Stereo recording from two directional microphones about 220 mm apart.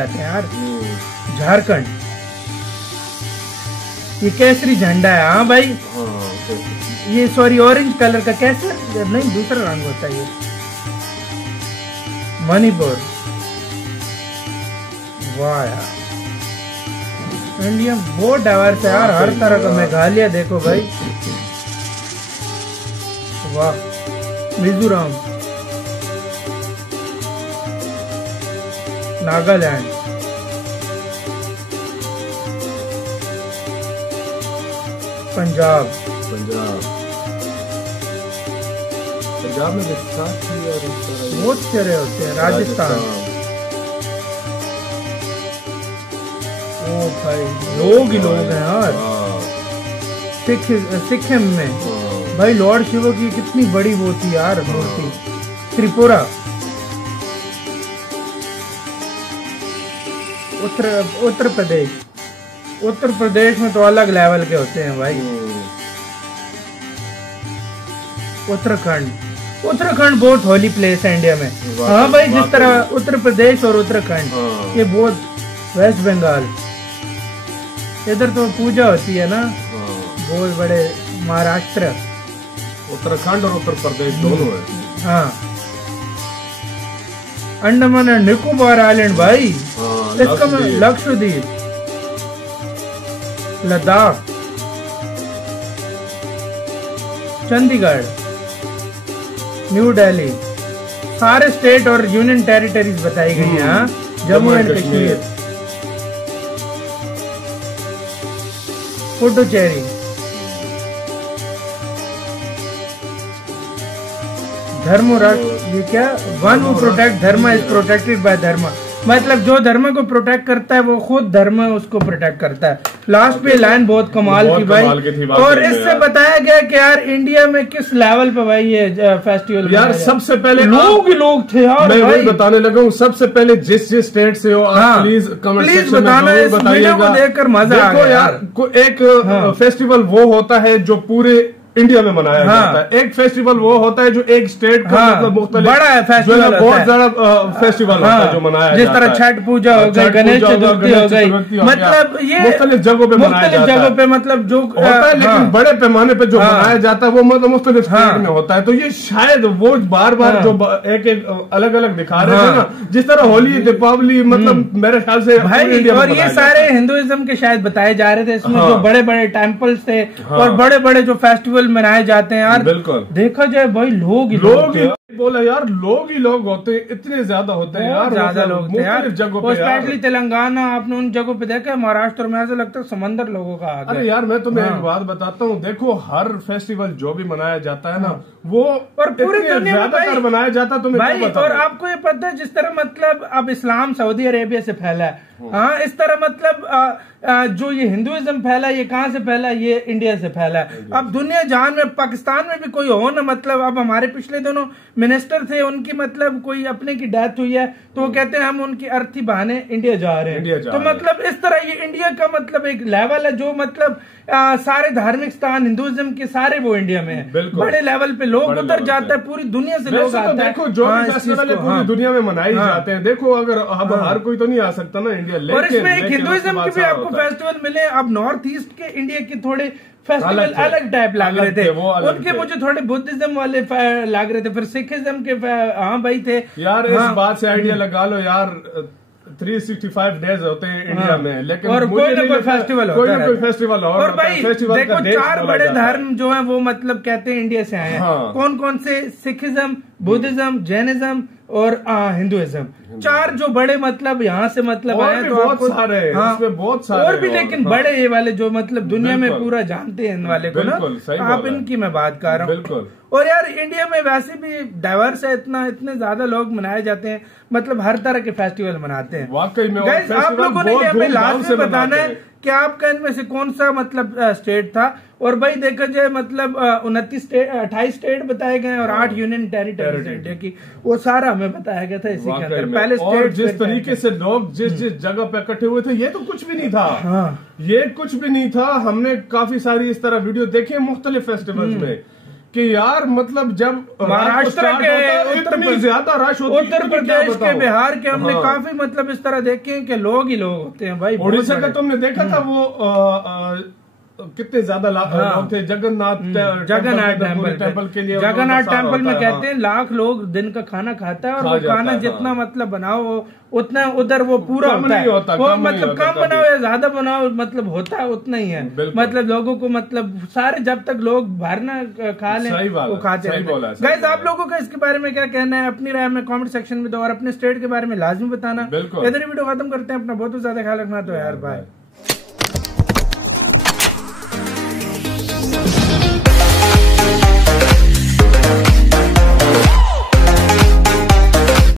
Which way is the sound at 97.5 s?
10° right (ahead or behind).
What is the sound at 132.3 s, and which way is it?
A man's voice, 20° left (ahead or behind).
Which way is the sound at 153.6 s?
10° right (ahead or behind).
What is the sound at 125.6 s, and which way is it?
A man's voice, 10° right (ahead or behind).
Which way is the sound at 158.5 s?
15° left (ahead or behind).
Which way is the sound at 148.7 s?
5° right (ahead or behind).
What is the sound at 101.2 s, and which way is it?
Speech, 10° right (ahead or behind).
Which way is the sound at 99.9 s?
10° right (ahead or behind).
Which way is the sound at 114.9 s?
10° right (ahead or behind).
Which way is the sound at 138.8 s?
20° left (ahead or behind).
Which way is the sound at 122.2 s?
10° right (ahead or behind).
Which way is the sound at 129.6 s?
20° left (ahead or behind).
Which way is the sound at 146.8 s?
20° left (ahead or behind).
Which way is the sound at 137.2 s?
10° right (ahead or behind).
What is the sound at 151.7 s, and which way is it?
A man's voice, 10° right (ahead or behind).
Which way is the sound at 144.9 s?
5° right (ahead or behind).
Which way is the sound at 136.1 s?
10° right (ahead or behind).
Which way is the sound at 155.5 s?
15° left (ahead or behind).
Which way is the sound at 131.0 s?
5° right (ahead or behind).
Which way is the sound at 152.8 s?
15° left (ahead or behind).